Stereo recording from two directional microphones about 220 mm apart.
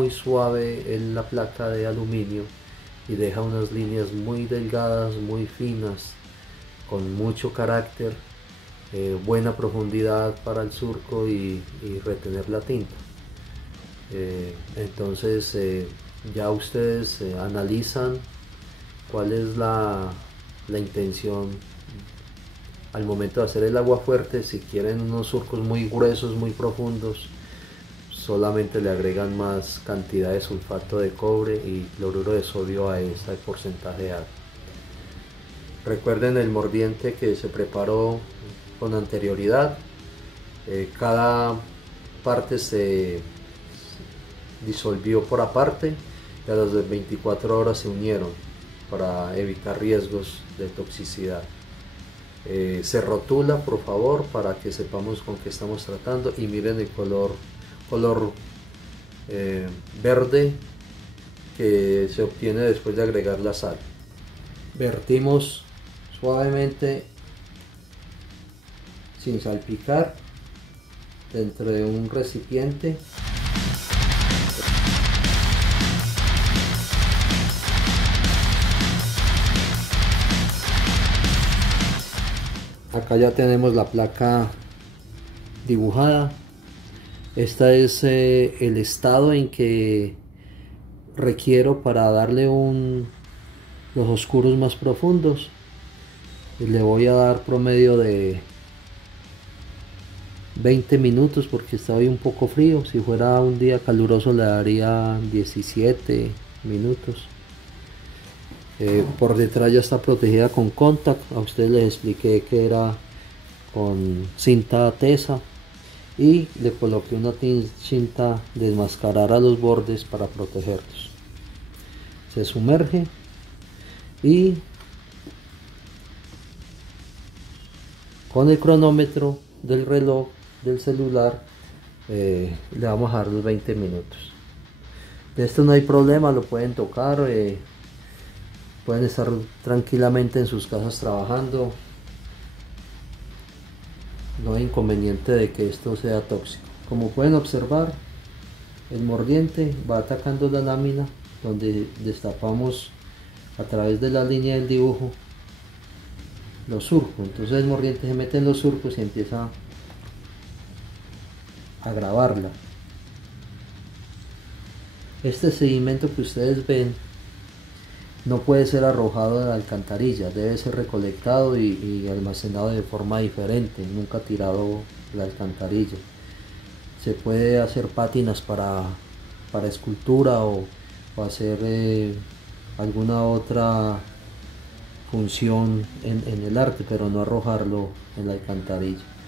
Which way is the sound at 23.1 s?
5° right (ahead or behind).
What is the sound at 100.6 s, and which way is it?
Speech, 40° right (ahead or behind).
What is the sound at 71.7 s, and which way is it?
Speech, 25° right (ahead or behind).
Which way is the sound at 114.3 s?
30° right (ahead or behind).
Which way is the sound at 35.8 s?
Centre (ahead or behind).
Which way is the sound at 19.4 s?
10° right (ahead or behind).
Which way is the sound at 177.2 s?
20° right (ahead or behind).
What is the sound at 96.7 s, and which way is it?
Speech, 35° right (ahead or behind).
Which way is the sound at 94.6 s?
35° right (ahead or behind).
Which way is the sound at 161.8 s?
25° right (ahead or behind).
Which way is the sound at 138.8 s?
15° right (ahead or behind).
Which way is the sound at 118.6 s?
30° right (ahead or behind).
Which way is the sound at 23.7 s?
5° right (ahead or behind).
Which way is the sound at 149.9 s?
25° right (ahead or behind).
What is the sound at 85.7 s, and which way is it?
Speech, 35° right (ahead or behind).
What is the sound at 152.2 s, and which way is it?
Speech, 25° right (ahead or behind).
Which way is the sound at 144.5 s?
20° right (ahead or behind).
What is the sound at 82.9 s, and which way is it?
Speech, 30° right (ahead or behind).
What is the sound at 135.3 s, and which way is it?
Speech, 10° right (ahead or behind).